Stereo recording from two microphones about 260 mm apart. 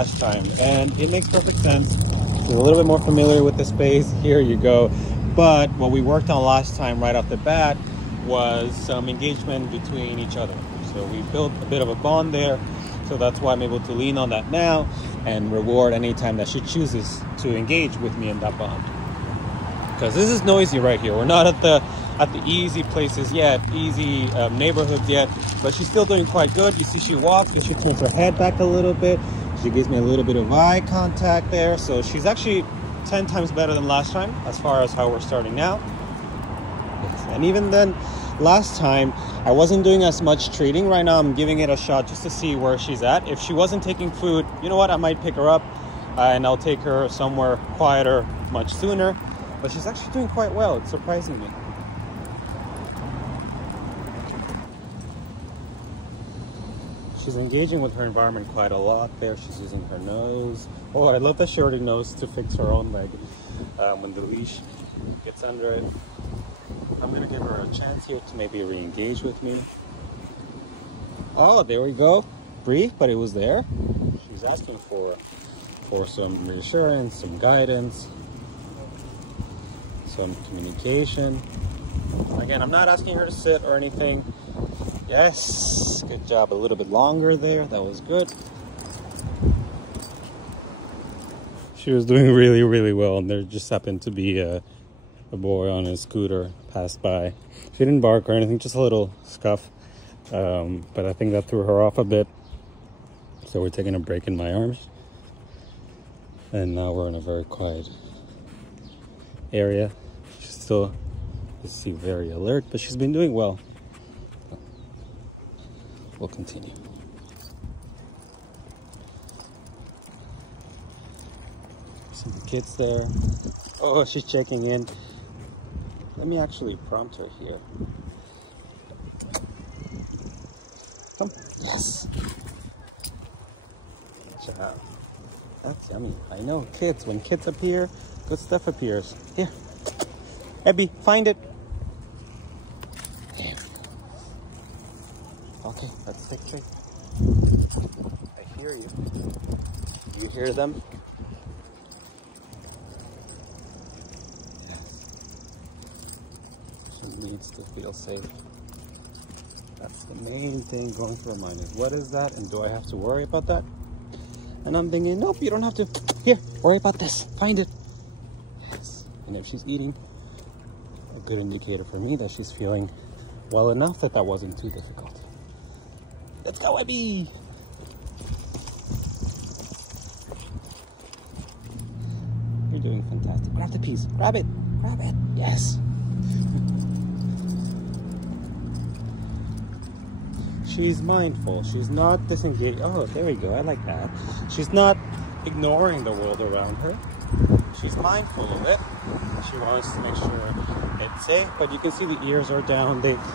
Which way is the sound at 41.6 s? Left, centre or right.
Right.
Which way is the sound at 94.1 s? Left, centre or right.
Right.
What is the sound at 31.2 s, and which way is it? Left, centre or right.
Speech, right.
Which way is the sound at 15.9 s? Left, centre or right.
Centre.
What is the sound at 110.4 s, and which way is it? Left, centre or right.
Music, centre.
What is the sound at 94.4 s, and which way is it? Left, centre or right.
Speech, centre.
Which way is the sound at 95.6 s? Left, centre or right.
Right.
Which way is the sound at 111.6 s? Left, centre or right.
Centre.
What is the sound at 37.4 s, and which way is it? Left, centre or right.
Speech, right.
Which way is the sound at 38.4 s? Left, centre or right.
Centre.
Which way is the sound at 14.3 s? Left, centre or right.
Centre.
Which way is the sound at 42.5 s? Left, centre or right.
Centre.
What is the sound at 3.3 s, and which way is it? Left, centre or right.
Speech, centre.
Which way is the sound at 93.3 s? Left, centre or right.
Centre.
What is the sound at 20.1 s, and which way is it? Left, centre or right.
Speech, right.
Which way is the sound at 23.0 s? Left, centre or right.
Right.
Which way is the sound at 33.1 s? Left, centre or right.
Centre.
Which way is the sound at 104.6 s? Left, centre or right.
Centre.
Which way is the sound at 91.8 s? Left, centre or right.
Centre.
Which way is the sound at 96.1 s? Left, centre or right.
Centre.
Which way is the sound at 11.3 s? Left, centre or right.
Right.